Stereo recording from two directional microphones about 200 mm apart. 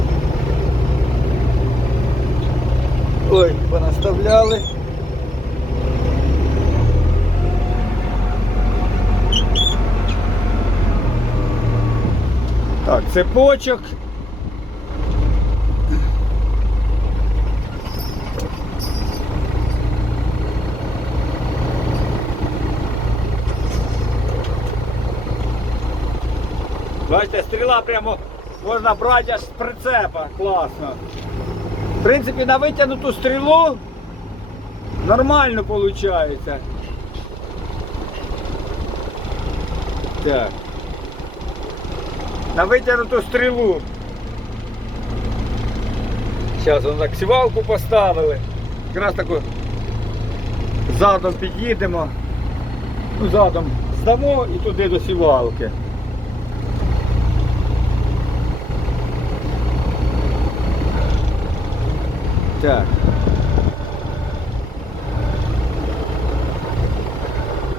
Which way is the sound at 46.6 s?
Centre (ahead or behind).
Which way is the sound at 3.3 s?
Centre (ahead or behind).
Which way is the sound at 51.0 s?
Centre (ahead or behind).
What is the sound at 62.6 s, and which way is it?
Speech, 25° left (ahead or behind).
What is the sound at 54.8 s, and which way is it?
Speech, 30° left (ahead or behind).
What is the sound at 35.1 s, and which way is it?
Speech, 25° left (ahead or behind).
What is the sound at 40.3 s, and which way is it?
Speech, 25° left (ahead or behind).